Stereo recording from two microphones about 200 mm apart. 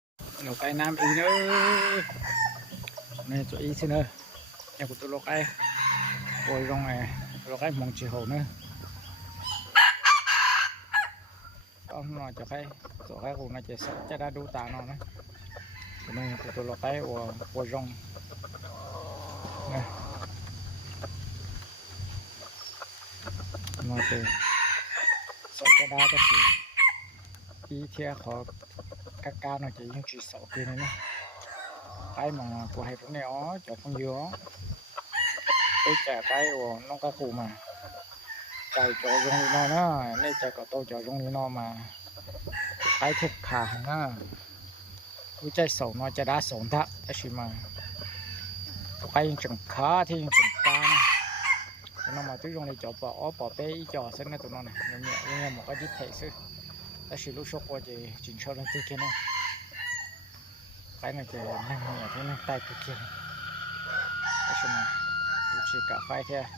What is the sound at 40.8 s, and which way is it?
Chicken, 5° left (ahead or behind).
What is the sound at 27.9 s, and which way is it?
Chicken, 5° left (ahead or behind).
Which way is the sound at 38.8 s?
35° right (ahead or behind).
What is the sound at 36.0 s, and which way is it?
Chicken, centre (ahead or behind).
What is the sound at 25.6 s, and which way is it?
Chicken, 15° right (ahead or behind).